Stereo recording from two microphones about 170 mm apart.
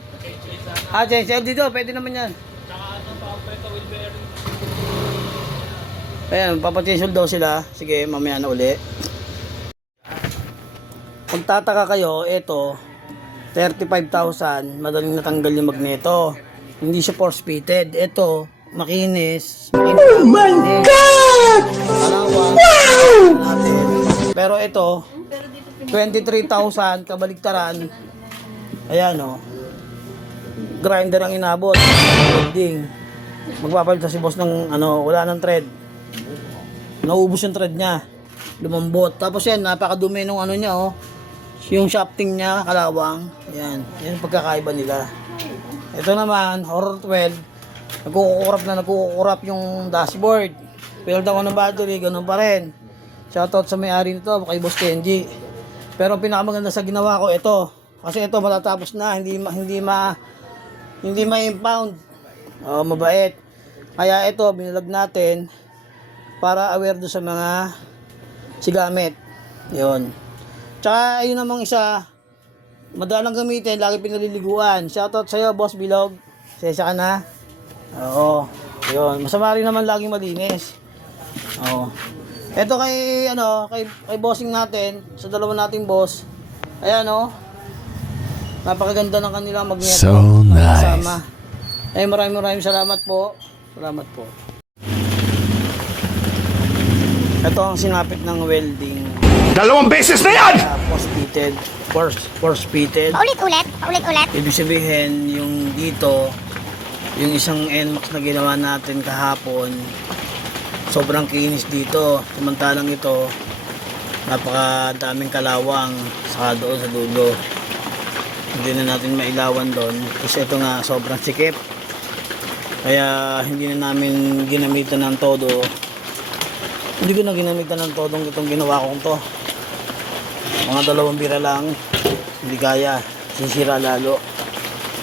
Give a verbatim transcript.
Ah, change L dito, pwede naman yan. Tsaka ano pa, pwede wheel bearing. Ayan, papatinsol daw sila. Sige, mamaya na uli. Kung tataka kayo, ito, thirty-five thousand, madaling natanggal yung magneto. Hindi siya force fitted. Ito, makinis. makinis oh my makinis. God! Alawa, wow! Pero ito, twenty-three thousand, kabaliktaran. Ayan o. Oh. Grinder ang inabot. Welding. Magpapalit si boss ng ano, wala ng thread. Naubos yung thread niya. Lumambot. Tapos yan, napakadumi nung ano niya oh. Yung shafting niya, kalawang. Ayan. Yan ang pagkakaiba nila. Ito naman, Horror twelve. Nagkukurap na nagkukurap yung dashboard. Pero daw ng battery, ganun pa rin. Shoutout sa may-ari nito, kay Boss Kenji. Pero ang pinakamaganda sa ginawa ko, ito. Kasi ito matatapos na, hindi ma, hindi ma, hindi ma-impound. Oh, mabait. Kaya ito, binilag natin para aware do sa mga sigamit. Yun. Tsaka, ayun namang isa, madalang gamitin, lagi pinaliliguan. Shoutout sa'yo, Boss Bilog. Sesa ka na. Oo. Yun. Masama rin naman laging malinis. Oo. Ito kay, ano, kay, kay bossing natin, sa dalawa nating boss. Ayan, oh. Napakaganda ng kanilang magneto. So nice. Kasama. Ay, maraming maraming salamat po. Salamat po. Ito ang sinapit ng welding. Dalawang beses na yan! Uh, force fitted. Force, force fitted. Ulit-ulit. Ulit-ulit. Ibig sabihin, yung dito, yung isang N MAX na ginawa natin kahapon, sobrang kinis dito. Samantalang ito, napakadaming kalawang saka doon sa dulo. Hindi na natin mailawan doon kasi ito nga sobrang sikip. Kaya hindi na namin ginamitan ng todo. Hindi ko na ginamitan ng todong itong ginawa kong to. Mga dalawang bira lang, hindi kaya, sisira lalo.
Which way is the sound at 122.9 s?
25° right (ahead or behind).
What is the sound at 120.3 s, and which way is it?
Speech, 20° right (ahead or behind).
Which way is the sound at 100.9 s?
20° right (ahead or behind).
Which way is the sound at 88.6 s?
20° right (ahead or behind).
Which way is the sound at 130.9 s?
10° right (ahead or behind).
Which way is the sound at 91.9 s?
10° right (ahead or behind).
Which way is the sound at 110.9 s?
20° right (ahead or behind).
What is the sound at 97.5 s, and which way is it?
Speech, 20° right (ahead or behind).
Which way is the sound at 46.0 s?
15° right (ahead or behind).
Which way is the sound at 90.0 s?
Centre (ahead or behind).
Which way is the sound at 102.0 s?
10° right (ahead or behind).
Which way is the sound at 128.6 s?
15° right (ahead or behind).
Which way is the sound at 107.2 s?
10° right (ahead or behind).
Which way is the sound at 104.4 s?
20° right (ahead or behind).